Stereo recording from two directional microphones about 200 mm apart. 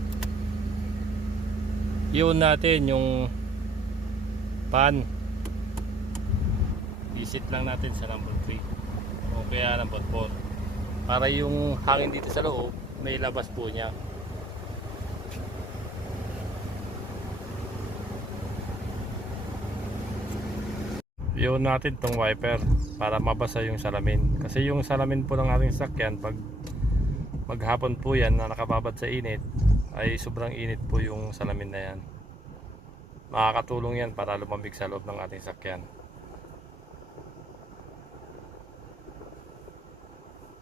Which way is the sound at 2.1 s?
30° right (ahead or behind).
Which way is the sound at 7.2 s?
25° right (ahead or behind).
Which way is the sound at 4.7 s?
35° right (ahead or behind).